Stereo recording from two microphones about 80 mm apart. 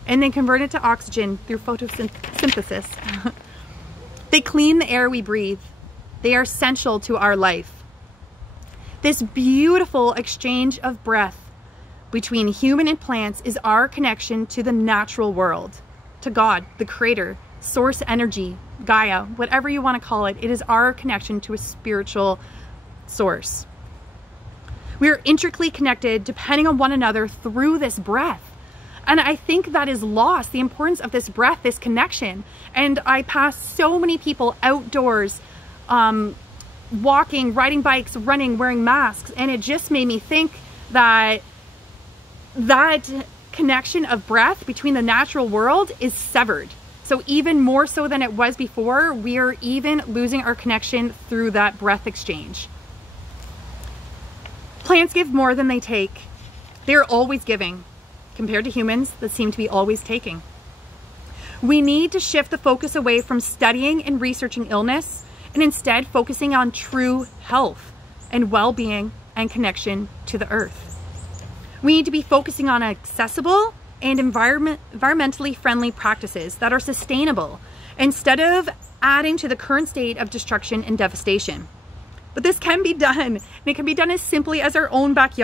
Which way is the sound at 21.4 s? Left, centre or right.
Centre.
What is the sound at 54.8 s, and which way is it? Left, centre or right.
Speech, centre.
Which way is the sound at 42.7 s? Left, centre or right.
Centre.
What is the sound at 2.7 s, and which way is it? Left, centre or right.
Speech, centre.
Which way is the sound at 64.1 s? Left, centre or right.
Centre.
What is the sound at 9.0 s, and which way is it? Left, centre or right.
Speech, centre.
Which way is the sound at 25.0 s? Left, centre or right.
Centre.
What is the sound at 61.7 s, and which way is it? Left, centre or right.
Speech, centre.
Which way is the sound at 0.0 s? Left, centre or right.
Centre.